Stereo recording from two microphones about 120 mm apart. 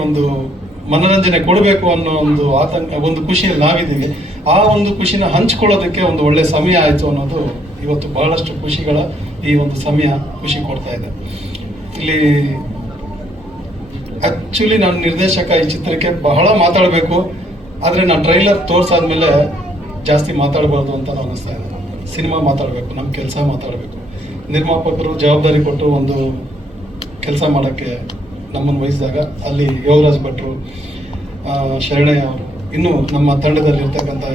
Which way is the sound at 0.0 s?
60° right (ahead or behind).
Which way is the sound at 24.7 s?
65° right (ahead or behind).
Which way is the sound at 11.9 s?
60° right (ahead or behind).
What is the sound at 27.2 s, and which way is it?
A man's voice, 60° right (ahead or behind).